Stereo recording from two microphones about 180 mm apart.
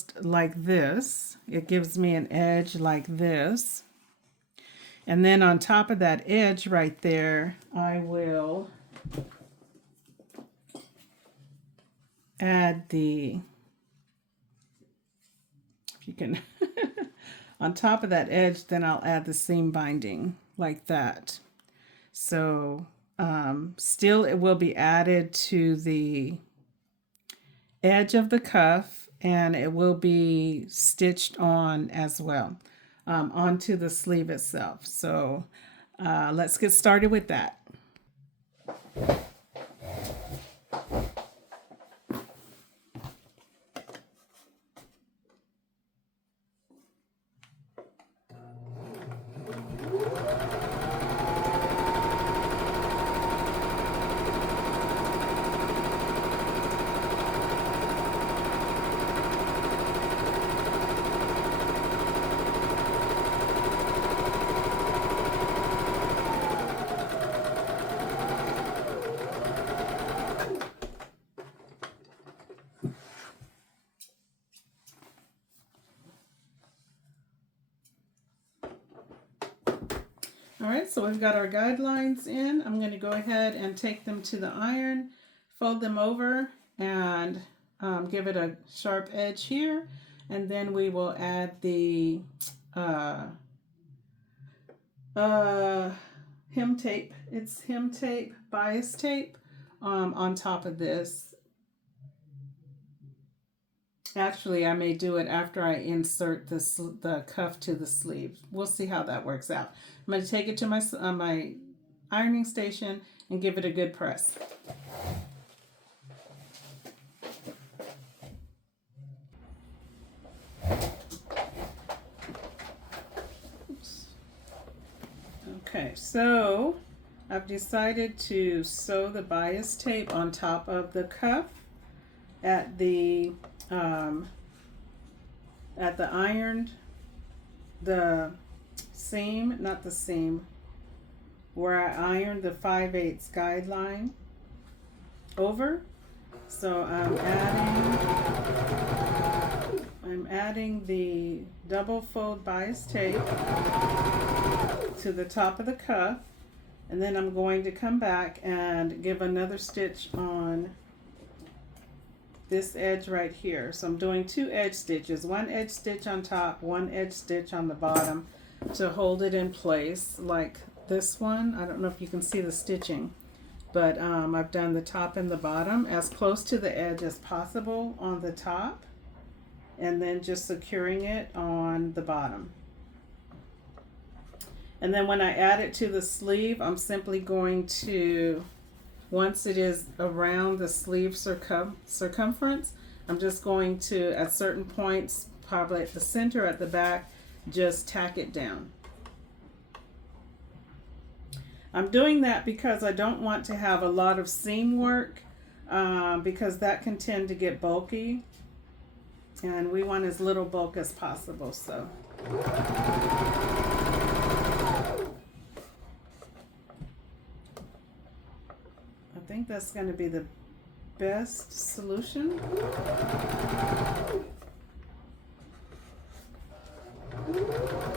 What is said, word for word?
like this. It gives me an edge like this. And then on top of that edge right there, I will add the, if you can, on top of that edge, then I'll add the seam binding like that. So um, still it will be added to the edge of the cuff, and it will be stitched on as well um, onto the sleeve itself. So uh, let's get started with that. All right, so we've got our guidelines in. I'm going to go ahead and take them to the iron, fold them over, and um, give it a sharp edge here. And then we will add the uh, uh, hem tape. It's hem tape, bias tape um, on top of this. Actually, I may do it after I insert this, the cuff to the sleeve. We'll see how that works out. I'm going to take it to my, uh, my ironing station and give it a good press. Oops. Okay, so I've decided to sew the bias tape on top of the cuff at the Um, at the ironed, the seam, not the seam, where I ironed the five eighths guideline over. So I'm adding, I'm adding the double fold bias tape to the top of the cuff, and then I'm going to come back and give another stitch on this edge right here. So I'm doing two edge stitches, one edge stitch on top, one edge stitch on the bottom to hold it in place like this one. I don't know if you can see the stitching, but um, I've done the top and the bottom as close to the edge as possible on the top, and then just securing it on the bottom. And then when I add it to the sleeve, I'm simply going to, once it is around the sleeve circum circumference, I'm just going to, at certain points, probably at the center, at the back, just tack it down. I'm doing that because I don't want to have a lot of seam work um, because that can tend to get bulky, and we want as little bulk as possible. So. I think that's going to be the best solution.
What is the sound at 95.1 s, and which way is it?
Speech, 20° right (ahead or behind).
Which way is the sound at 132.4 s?
15° right (ahead or behind).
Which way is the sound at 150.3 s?
15° right (ahead or behind).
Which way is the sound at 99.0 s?
20° right (ahead or behind).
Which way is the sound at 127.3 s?
15° right (ahead or behind).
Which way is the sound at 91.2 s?
20° right (ahead or behind).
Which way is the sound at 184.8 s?
15° right (ahead or behind).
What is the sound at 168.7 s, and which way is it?
Speech, 25° right (ahead or behind).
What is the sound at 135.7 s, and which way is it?
Speech, 20° right (ahead or behind).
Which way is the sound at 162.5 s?
15° right (ahead or behind).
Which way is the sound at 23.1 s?
70° right (ahead or behind).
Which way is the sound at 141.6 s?
15° right (ahead or behind).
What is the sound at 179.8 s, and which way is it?
Speech, 15° right (ahead or behind).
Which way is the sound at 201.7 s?
15° right (ahead or behind).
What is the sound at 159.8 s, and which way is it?
Speech, 15° right (ahead or behind).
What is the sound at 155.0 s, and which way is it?
Speech, 15° right (ahead or behind).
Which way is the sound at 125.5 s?
15° right (ahead or behind).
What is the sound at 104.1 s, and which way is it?
Speech, 20° right (ahead or behind).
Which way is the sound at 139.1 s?
15° right (ahead or behind).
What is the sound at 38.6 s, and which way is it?
Cupboard open or close, 40° right (ahead or behind).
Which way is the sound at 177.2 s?
15° right (ahead or behind).